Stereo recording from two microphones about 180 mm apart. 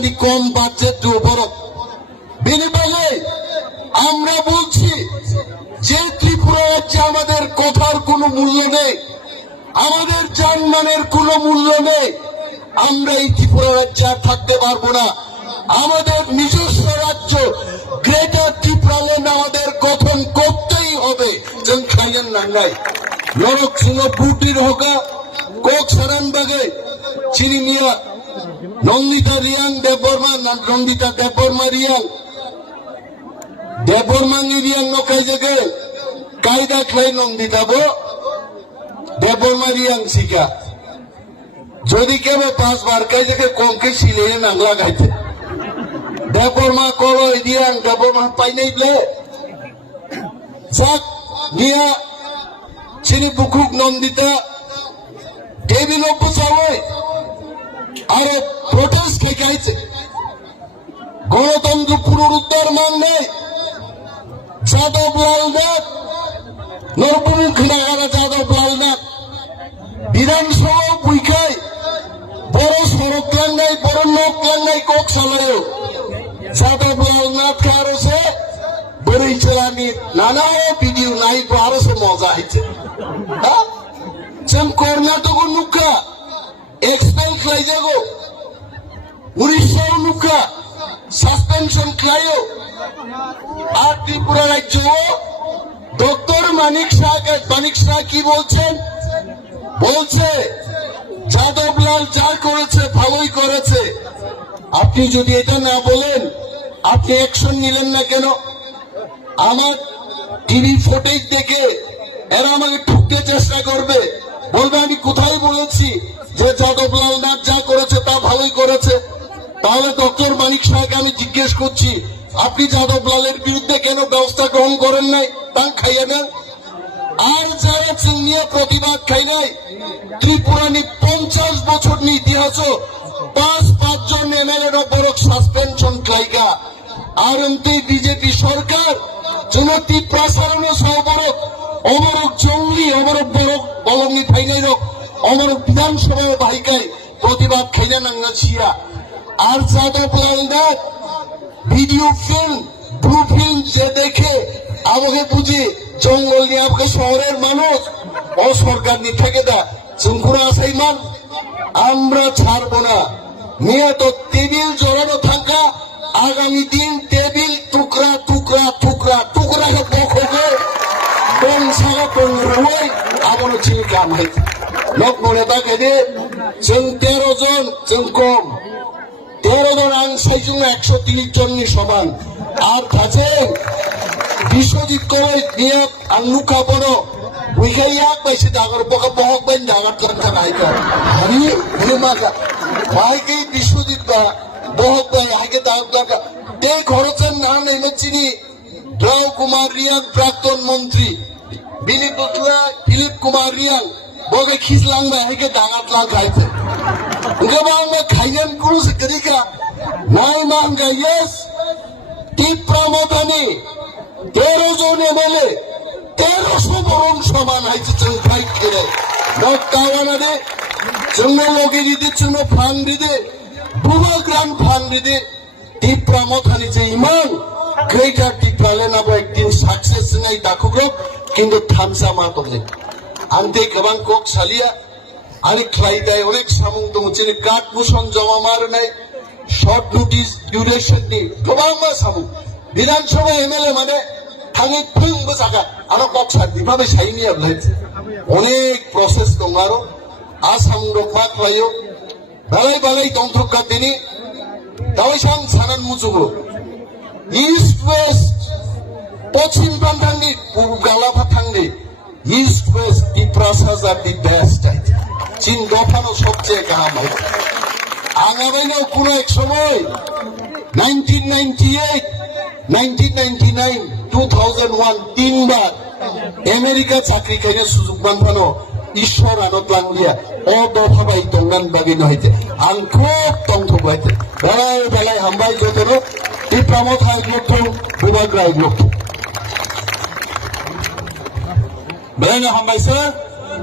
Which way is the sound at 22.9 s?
65° right (ahead or behind).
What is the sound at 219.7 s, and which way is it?
A man's voice, 30° right (ahead or behind).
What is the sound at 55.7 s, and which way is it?
A man's voice, 30° right (ahead or behind).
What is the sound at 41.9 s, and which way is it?
A man's voice, 30° right (ahead or behind).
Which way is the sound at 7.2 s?
30° right (ahead or behind).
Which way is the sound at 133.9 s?
35° right (ahead or behind).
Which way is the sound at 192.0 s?
30° right (ahead or behind).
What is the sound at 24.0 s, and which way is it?
A man's voice, 30° right (ahead or behind).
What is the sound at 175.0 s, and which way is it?
A man's voice, 30° right (ahead or behind).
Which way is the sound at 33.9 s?
30° right (ahead or behind).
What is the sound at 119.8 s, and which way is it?
Music, 30° right (ahead or behind).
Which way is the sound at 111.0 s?
30° right (ahead or behind).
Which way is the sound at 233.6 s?
30° right (ahead or behind).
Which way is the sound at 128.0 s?
30° right (ahead or behind).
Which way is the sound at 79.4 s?
30° right (ahead or behind).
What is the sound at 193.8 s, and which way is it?
A man's voice, 30° right (ahead or behind).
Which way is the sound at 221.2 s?
30° right (ahead or behind).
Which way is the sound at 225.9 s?
35° right (ahead or behind).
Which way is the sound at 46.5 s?
30° right (ahead or behind).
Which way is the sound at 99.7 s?
30° right (ahead or behind).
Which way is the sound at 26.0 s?
35° right (ahead or behind).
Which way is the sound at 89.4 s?
30° right (ahead or behind).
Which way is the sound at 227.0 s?
30° right (ahead or behind).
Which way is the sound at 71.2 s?
30° right (ahead or behind).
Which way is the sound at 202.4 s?
30° right (ahead or behind).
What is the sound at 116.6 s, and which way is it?
Music, 30° right (ahead or behind).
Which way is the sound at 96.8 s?
30° right (ahead or behind).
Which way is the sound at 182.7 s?
30° right (ahead or behind).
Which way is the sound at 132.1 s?
35° right (ahead or behind).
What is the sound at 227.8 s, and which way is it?
Music, 30° right (ahead or behind).